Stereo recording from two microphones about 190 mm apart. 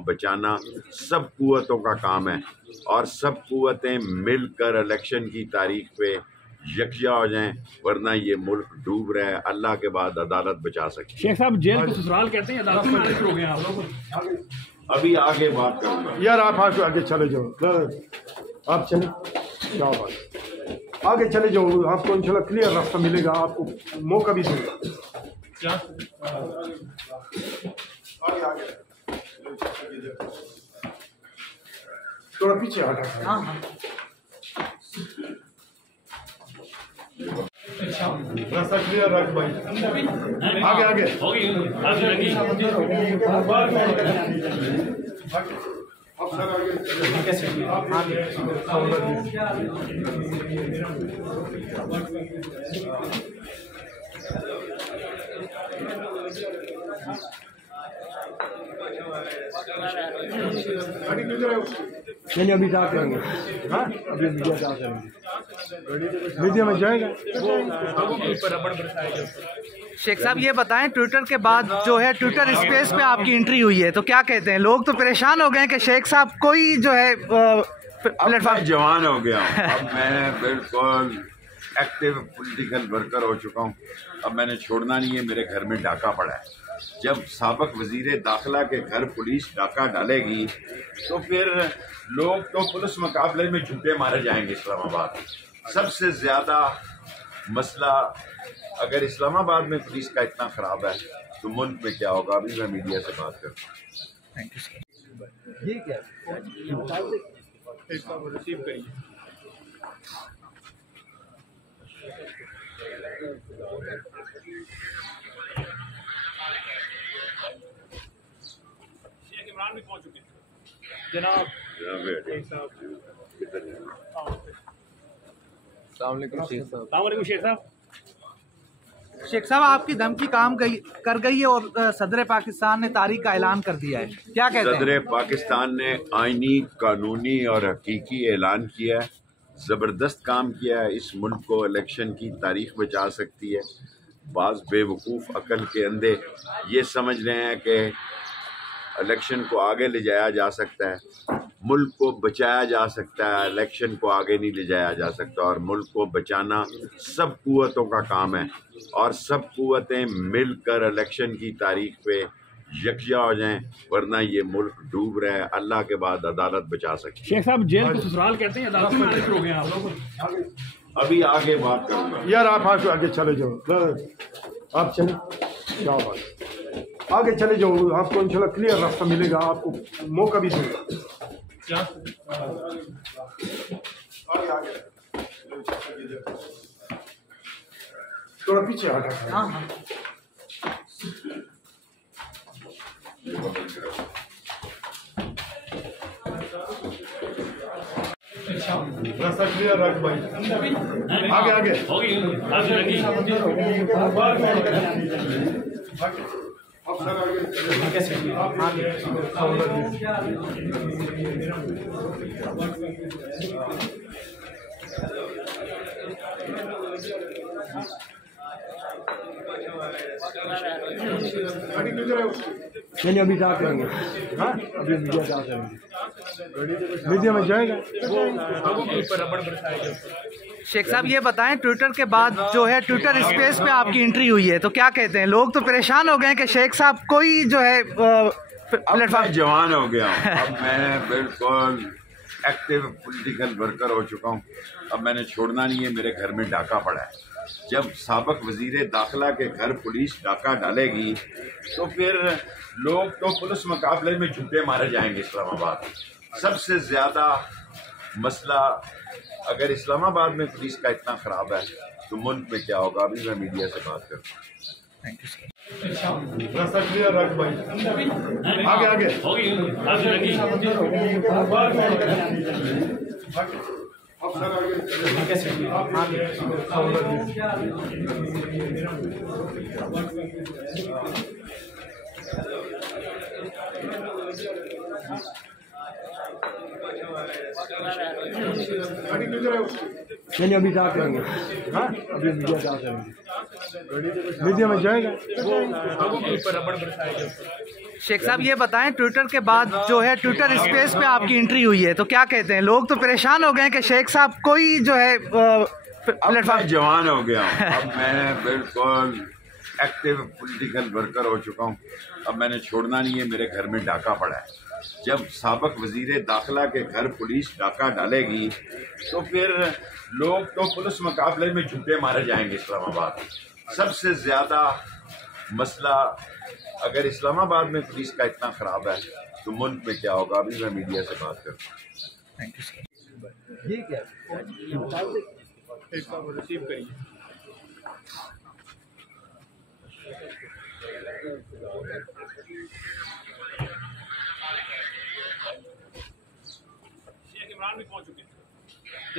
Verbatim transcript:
बचाना सब कुव्वतों का काम है और सब कुव्वतें मिलकर इलेक्शन की तारीख पे यकजा हो जाएं, वरना ये मुल्क डूब रहा है। अल्लाह के बाद अदालत बचा सकती है। शेख साहब जेल को ससुराल कहते हैं, अदालत में हाजिर हो गए आप। अभी आगे बात करूँगा यार, आप आगे चले जाओ, आप चले क्या बात, आगे चले जाओ, आपको इंशाल्लाह क्लियर रास्ता मिलेगा, आपको मौका भी दूंगा। क्या आगे आगे थोड़ा पीछे हटा। हाँ हाँ रास्ता क्लियर रख भाई, आगे आगे नहीं अभी क्या करेंगे? हाँ अभी मीडिया क्या करेंगे? मीडिया में जाएगा शेख साहब ये बताएं, ट्विटर के बाद जो है ट्विटर स्पेस पे आपकी एंट्री हुई है, तो क्या कहते हैं लोग? तो परेशान हो गए कि शेख साहब कोई जो है प्लेटफॉर्म जवान हो गया, अब मैं बिल्कुल एक्टिव पॉलिटिकल वर्कर हो चुका हूँ, अब मैंने छोड़ना नहीं है। मेरे घर में डाका पड़ा है, जब साबिक वजीर दाखिला के घर पुलिस डाका डालेगी तो फिर लोग तो पुलिस मुकाबले में झूठे मारे जाएंगे। इस्लामाबाद सबसे ज़्यादा मसला अगर इस्लामाबाद में पुलिस का इतना ख़राब है तो मुल्क में क्या होगा? अभी मैं मीडिया से बात करता हूँ। Thank you sir. ये क्या रिसीव करिए। इमरान भी पहुंच चुके हैं जनाब। शेख साहब शेख साहब आपकी धमकी काम गई कर गई है और सदर पाकिस्तान ने तारीख का ऐलान कर दिया है, क्या कहते हैं? सदर पाकिस्तान ने आईनी, कानूनी और हकीकी ऐलान किया है, ज़बरदस्त काम किया है। इस मुल्क को इलेक्शन की तारीख बचा सकती है। बाज़ बेवकूफ़ अकल के अंधे ये समझ रहे हैं कि इलेक्शन को आगे ले जाया जा सकता है, मुल्क को बचाया जा सकता है, इलेक्शन को आगे नहीं ले जाया जा सकता। और मुल्क को बचाना सब कुव्वतों का काम है और सब कुव्वतें मिलकर इलेक्शन की तारीख पे यकजा हो जाएं, वरना ये मुल्क डूब रहा है। अल्लाह के बाद अदालत बचा सकती है। शेख साहब जेल को ससुराल कहते हैं, अदालत में हाजिर हो गए आप। अभी आगे बात करूँगा यार, आप आगे चले जाओ, आप चले क्या बात, आगे चले जाओ, आपको इंशाल्लाह क्लियर रास्ता मिलेगा, आपको मौका भी दूंगा। क्या आगे आगे थोड़ा पीछे हटा। हाँ हाँ रास्ता क्लियर रख भाई, आगे आगे होगी अब सर आगे कैसे आगे नहीं अभी जा करेंगे। हाँ अभी मीडिया जा करेंगे, मीडिया में जाएगा। शेख साहब ये बताएं, ट्विटर के बाद जो है ट्विटर स्पेस पे आपकी एंट्री हुई है तो क्या कहते हैं लोग? तो परेशान हो गए कि शेख साहब कोई जो है प्लेटफॉर्म जवान हो गया। अब मैं बिल्कुल एक्टिव पॉलिटिकल वर्कर हो चुका हूँ। अब मैंने छोड़ना नहीं है। मेरे घर में डाका पड़ा है। जब साबिक वजीर दाखिला के घर पुलिस डाका डालेगी तो फिर लोग तो पुलिस मुकाबले में झूठे मारे जाएंगे। इस्लामाबाद सबसे ज़्यादा मसला अगर इस्लामाबाद में पुलिस का इतना ख़राब है तो मुल्क में क्या होगा? अभी मैं मीडिया से बात करता हूँ। Thank you sir. रास्ता क्लियर रख भाई, आगे आगे अब सर आगे कैसे नहीं अभी जा करेंगे। हाँ अभी मीडिया जा करेंगे, मीडिया में जाएगा। शेख साहब ये बताएं, ट्विटर के बाद जो है ट्विटर स्पेस पे आपकी एंट्री हुई है तो क्या कहते हैं लोग? तो परेशान हो गए कि शेख साहब कोई जो है प्लेटफॉर्म जवान हो गया। अब मैं बिल्कुल एक्टिव पॉलिटिकल वर्कर हो चुका हूँ। अब मैंने छोड़ना नहीं है। मेरे घर में डाका पड़ा है। जब साबिक वजीर दाखिला के घर पुलिस डाका डालेगी तो फिर लोग तो पुलिस मुकाबले में झूठे मारे जाएंगे। इस्लामाबाद सबसे ज़्यादा मसला अगर इस्लामाबाद में पुलिस का इतना ख़राब है तो मुल्क में क्या होगा? अभी मैं मीडिया से बात करता हूँ। Thank you sir. ये क्या रिसीव करिए। शेख इमरान भी पहुंच चुके हैं।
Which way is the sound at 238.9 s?
10° right (ahead or behind).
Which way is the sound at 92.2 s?
20° right (ahead or behind).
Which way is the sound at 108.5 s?
70° right (ahead or behind).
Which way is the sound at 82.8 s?
20° right (ahead or behind).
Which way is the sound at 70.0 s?
10° right (ahead or behind).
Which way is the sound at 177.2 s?
15° right (ahead or behind).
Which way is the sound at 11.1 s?
40° left (ahead or behind).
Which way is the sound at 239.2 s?
20° right (ahead or behind).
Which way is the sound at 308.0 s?
20° right (ahead or behind).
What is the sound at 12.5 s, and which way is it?
Speech, 60° left (ahead or behind).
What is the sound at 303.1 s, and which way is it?
Speech, centre (ahead or behind).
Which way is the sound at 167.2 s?
40° left (ahead or behind).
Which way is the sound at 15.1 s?
25° right (ahead or behind).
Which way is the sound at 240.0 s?
10° right (ahead or behind).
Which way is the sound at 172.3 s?
Centre (ahead or behind).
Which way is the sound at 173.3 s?
35° right (ahead or behind).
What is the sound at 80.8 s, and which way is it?
A man's voice, 25° right (ahead or behind).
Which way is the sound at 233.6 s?
30° right (ahead or behind).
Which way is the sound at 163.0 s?
5° right (ahead or behind).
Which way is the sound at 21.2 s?
15° right (ahead or behind).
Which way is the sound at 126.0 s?
30° right (ahead or behind).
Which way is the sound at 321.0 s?
10° right (ahead or behind).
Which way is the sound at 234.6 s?
5° right (ahead or behind).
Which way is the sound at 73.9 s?
5° right (ahead or behind).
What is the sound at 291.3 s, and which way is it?
A man's voice, 5° right (ahead or behind).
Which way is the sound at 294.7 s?
5° left (ahead or behind).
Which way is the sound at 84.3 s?
25° right (ahead or behind).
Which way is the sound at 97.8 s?
25° right (ahead or behind).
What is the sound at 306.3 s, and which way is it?
A man's voice, 10° right (ahead or behind).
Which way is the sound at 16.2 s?
Centre (ahead or behind).